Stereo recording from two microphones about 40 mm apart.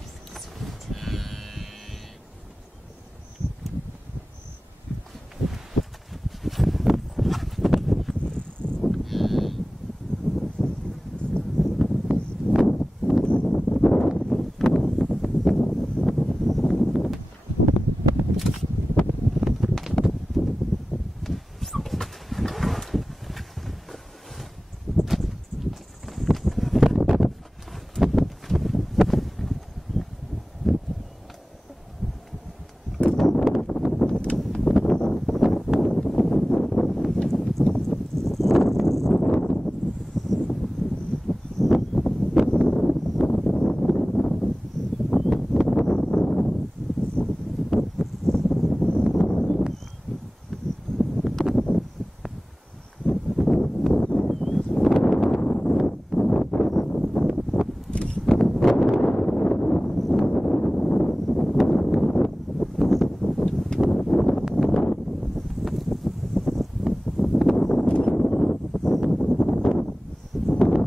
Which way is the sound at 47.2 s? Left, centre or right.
Left.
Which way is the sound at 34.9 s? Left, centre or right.
Left.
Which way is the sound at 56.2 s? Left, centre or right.
Left.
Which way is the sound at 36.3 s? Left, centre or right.
Left.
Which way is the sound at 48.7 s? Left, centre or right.
Left.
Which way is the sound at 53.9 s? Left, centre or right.
Left.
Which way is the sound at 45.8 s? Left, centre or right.
Left.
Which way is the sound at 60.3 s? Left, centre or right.
Left.